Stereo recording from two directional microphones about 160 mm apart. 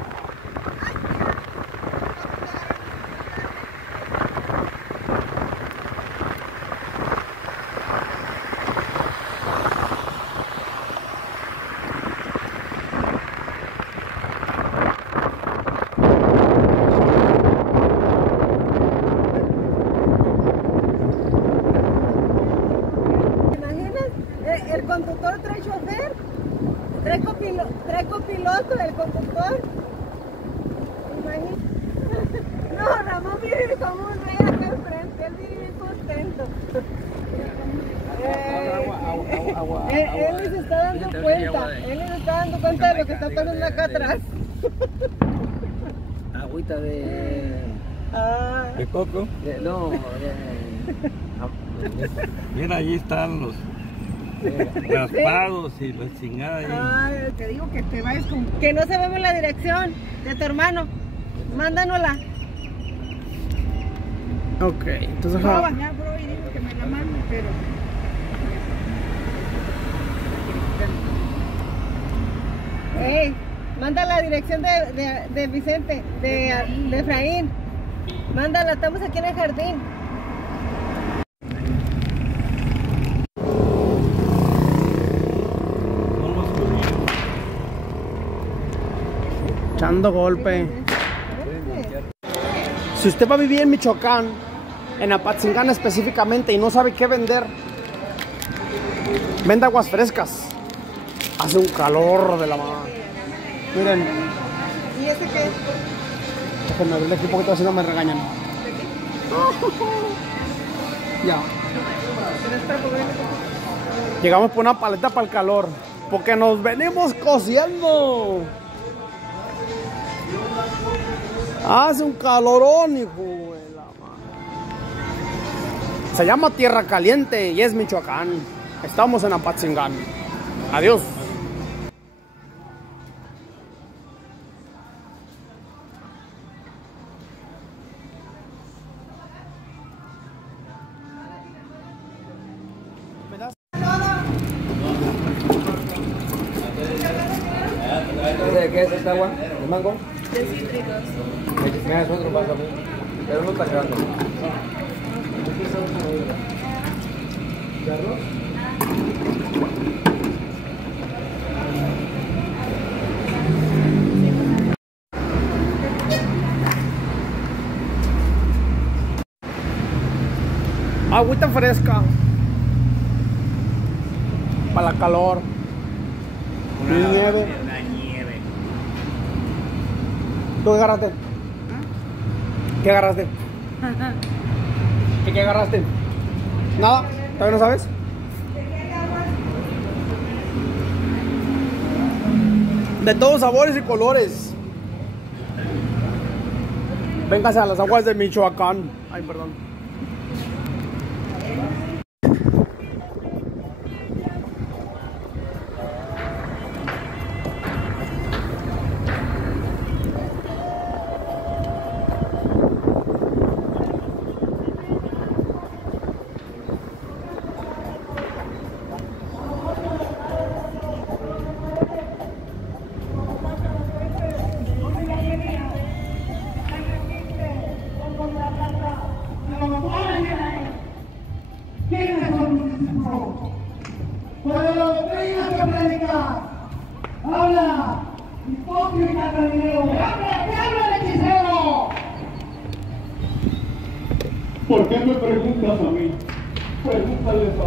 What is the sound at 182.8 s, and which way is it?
Speech, 10° left (ahead or behind).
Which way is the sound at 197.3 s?
15° left (ahead or behind).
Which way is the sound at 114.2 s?
10° left (ahead or behind).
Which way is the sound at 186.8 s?
30° left (ahead or behind).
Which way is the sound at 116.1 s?
10° left (ahead or behind).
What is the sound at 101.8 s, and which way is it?
Speech, 15° left (ahead or behind).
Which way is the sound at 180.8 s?
45° left (ahead or behind).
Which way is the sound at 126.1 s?
20° left (ahead or behind).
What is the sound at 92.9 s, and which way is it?
A woman's voice, 15° left (ahead or behind).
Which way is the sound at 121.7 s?
15° left (ahead or behind).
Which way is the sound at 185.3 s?
Centre (ahead or behind).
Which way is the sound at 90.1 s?
5° left (ahead or behind).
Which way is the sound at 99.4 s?
5° left (ahead or behind).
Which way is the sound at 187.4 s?
15° left (ahead or behind).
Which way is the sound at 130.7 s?
5° left (ahead or behind).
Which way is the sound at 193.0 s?
20° left (ahead or behind).